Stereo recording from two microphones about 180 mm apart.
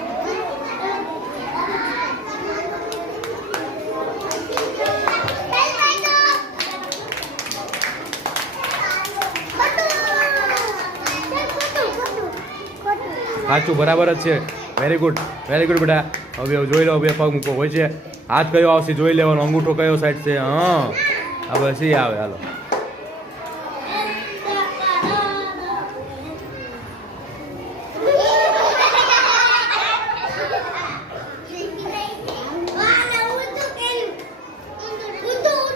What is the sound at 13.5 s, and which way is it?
Speech, 10° right (ahead or behind).